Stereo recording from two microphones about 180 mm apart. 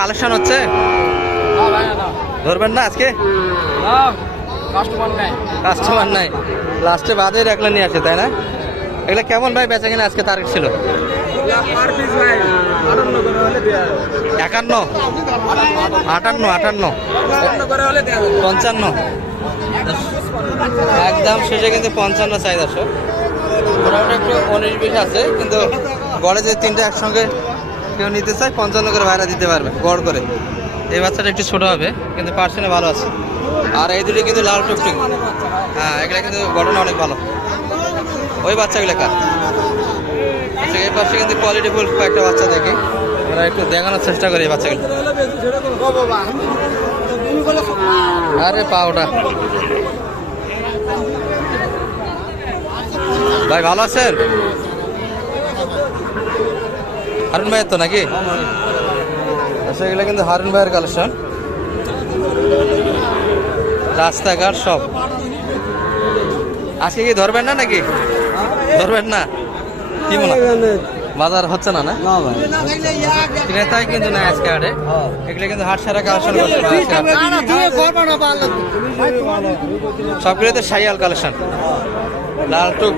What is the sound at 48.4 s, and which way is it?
Speech, 20° right (ahead or behind).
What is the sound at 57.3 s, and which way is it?
Speech, centre (ahead or behind).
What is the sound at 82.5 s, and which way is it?
A man's voice, 15° right (ahead or behind).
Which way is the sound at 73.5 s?
5° left (ahead or behind).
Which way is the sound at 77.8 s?
70° right (ahead or behind).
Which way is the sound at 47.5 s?
15° left (ahead or behind).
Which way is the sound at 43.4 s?
25° right (ahead or behind).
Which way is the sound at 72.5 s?
60° right (ahead or behind).